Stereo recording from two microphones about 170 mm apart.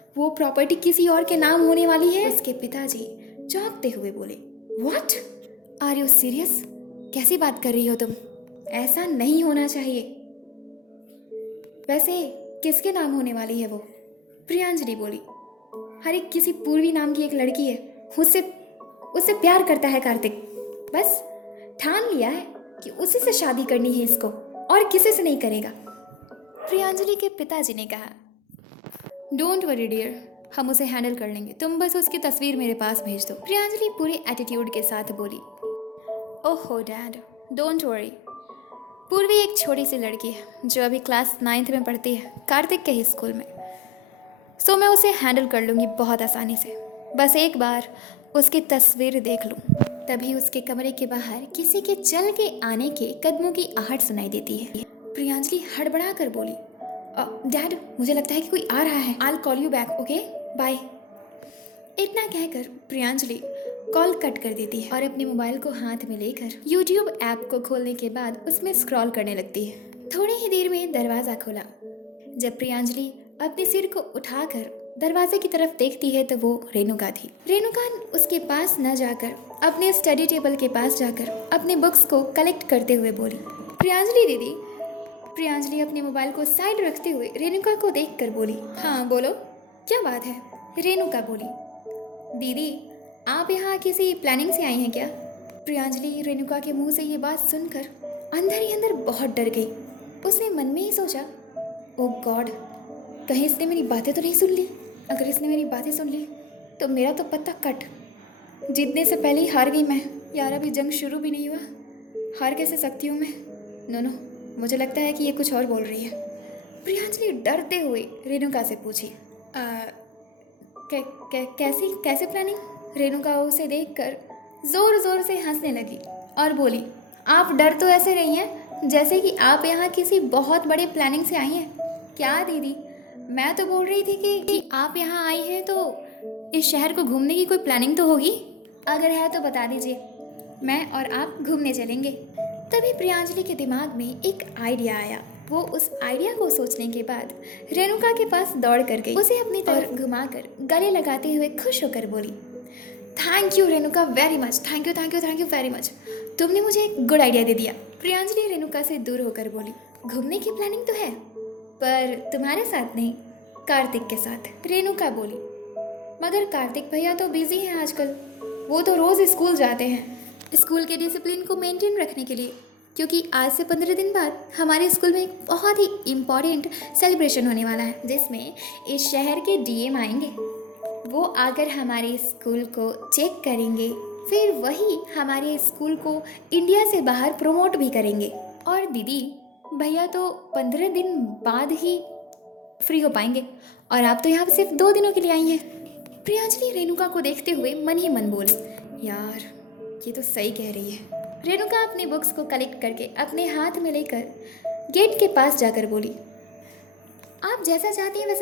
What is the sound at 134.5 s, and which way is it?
A woman's voice, 70° left (ahead or behind).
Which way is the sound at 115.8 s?
65° left (ahead or behind).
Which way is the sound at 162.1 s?
55° left (ahead or behind).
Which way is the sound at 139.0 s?
65° left (ahead or behind).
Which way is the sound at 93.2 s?
60° left (ahead or behind).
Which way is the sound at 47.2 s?
60° left (ahead or behind).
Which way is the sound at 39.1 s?
60° left (ahead or behind).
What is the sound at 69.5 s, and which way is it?
A woman's voice, 55° left (ahead or behind).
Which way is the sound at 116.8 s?
60° left (ahead or behind).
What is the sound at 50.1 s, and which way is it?
A woman's voice, 65° left (ahead or behind).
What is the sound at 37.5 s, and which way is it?
A woman's voice, 55° left (ahead or behind).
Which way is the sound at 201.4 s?
70° left (ahead or behind).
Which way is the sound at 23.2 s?
55° left (ahead or behind).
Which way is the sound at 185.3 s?
65° left (ahead or behind).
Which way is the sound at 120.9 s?
65° left (ahead or behind).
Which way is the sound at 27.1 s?
60° left (ahead or behind).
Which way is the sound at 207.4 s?
65° left (ahead or behind).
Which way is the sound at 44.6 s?
60° left (ahead or behind).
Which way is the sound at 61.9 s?
70° left (ahead or behind).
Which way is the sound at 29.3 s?
60° left (ahead or behind).